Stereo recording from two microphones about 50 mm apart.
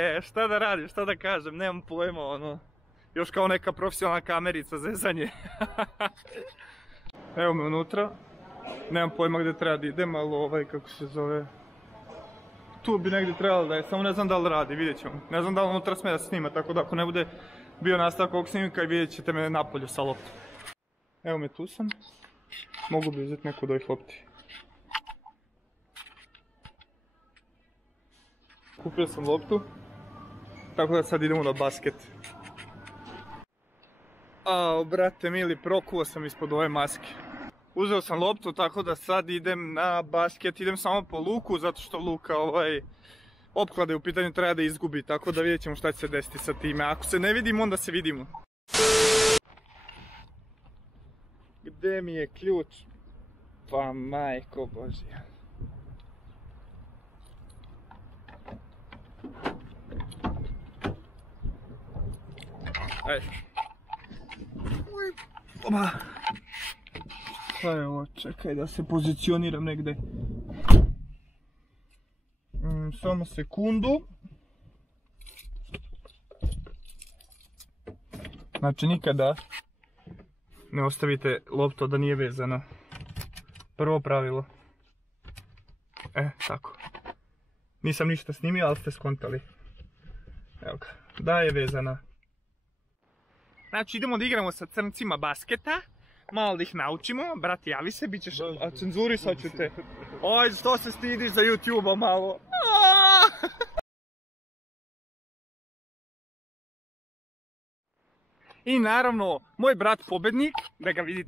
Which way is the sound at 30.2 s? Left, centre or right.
Centre.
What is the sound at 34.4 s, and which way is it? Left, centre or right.
Speech, centre.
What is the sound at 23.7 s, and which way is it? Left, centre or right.
Speech, centre.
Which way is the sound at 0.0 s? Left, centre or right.
Centre.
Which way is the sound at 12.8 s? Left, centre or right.
Centre.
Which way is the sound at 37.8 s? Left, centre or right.
Centre.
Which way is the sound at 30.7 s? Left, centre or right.
Centre.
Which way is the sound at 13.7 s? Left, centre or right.
Right.